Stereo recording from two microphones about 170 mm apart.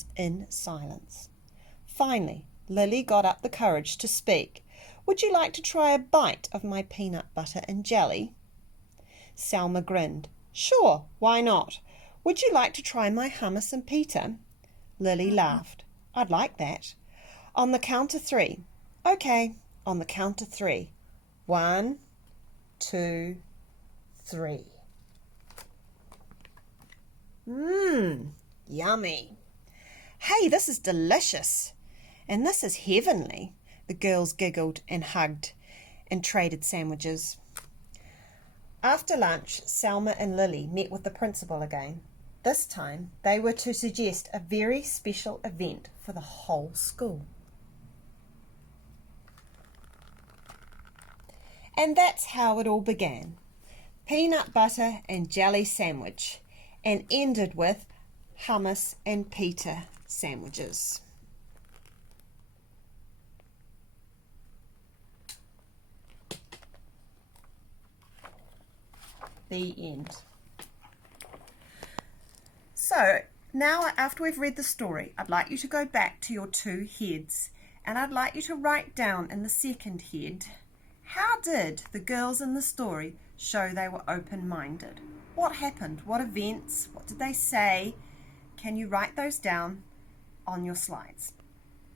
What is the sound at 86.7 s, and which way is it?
A woman's voice, 10° left (ahead or behind).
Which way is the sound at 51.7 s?
30° right (ahead or behind).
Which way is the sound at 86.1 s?
10° right (ahead or behind).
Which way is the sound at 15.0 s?
50° right (ahead or behind).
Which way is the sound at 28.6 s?
45° right (ahead or behind).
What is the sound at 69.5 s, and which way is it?
Speech, 25° right (ahead or behind).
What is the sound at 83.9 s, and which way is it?
Speech, 10° left (ahead or behind).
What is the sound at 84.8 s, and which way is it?
A woman's voice, 10° left (ahead or behind).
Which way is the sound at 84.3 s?
5° right (ahead or behind).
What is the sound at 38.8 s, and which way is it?
A woman's voice, 50° right (ahead or behind).